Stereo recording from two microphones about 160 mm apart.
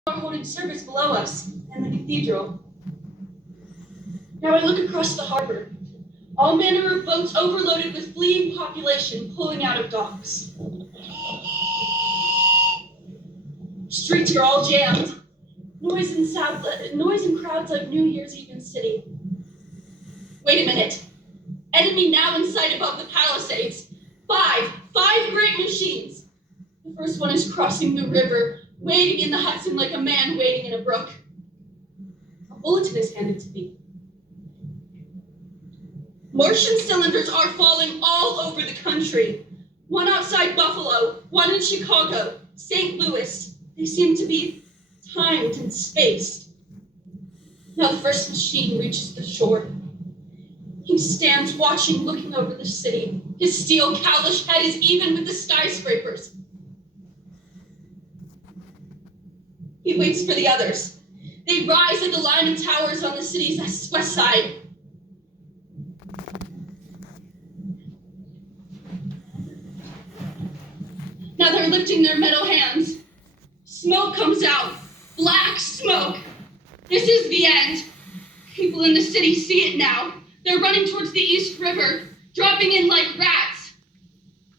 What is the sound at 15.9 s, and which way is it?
A woman's voice, 15° right (ahead or behind).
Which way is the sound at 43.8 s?
15° right (ahead or behind).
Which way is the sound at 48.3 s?
20° right (ahead or behind).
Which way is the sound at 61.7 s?
20° right (ahead or behind).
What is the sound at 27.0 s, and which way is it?
Speech, 20° right (ahead or behind).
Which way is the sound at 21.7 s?
15° right (ahead or behind).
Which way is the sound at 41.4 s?
20° right (ahead or behind).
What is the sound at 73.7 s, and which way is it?
A woman's voice, 15° right (ahead or behind).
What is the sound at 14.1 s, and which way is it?
A woman's voice, 15° right (ahead or behind).